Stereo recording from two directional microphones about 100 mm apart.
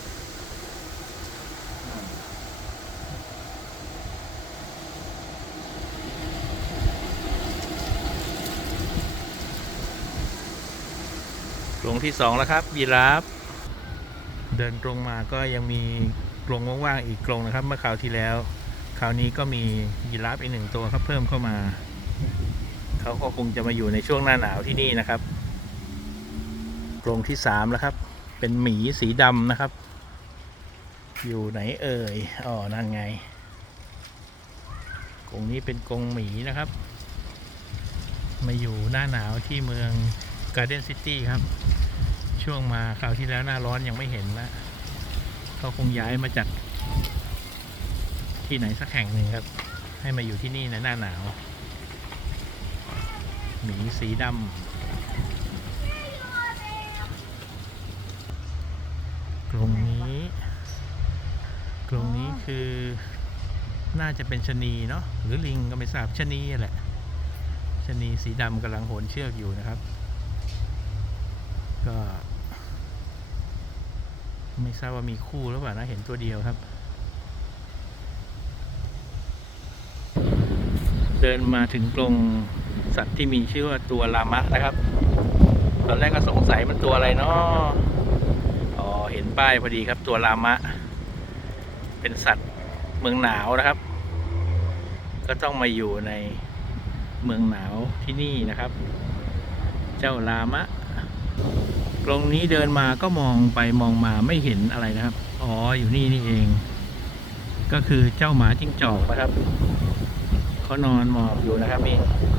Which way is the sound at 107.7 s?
15° left (ahead or behind).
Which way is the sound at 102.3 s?
15° left (ahead or behind).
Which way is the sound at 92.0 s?
15° left (ahead or behind).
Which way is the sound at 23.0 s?
20° left (ahead or behind).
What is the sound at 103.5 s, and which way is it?
Speech, 10° left (ahead or behind).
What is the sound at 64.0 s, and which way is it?
Speech, 15° left (ahead or behind).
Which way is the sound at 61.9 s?
15° left (ahead or behind).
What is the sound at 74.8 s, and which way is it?
Speech, 15° left (ahead or behind).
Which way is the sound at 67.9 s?
10° left (ahead or behind).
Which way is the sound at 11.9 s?
Centre (ahead or behind).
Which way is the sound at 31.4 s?
20° left (ahead or behind).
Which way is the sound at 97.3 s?
5° left (ahead or behind).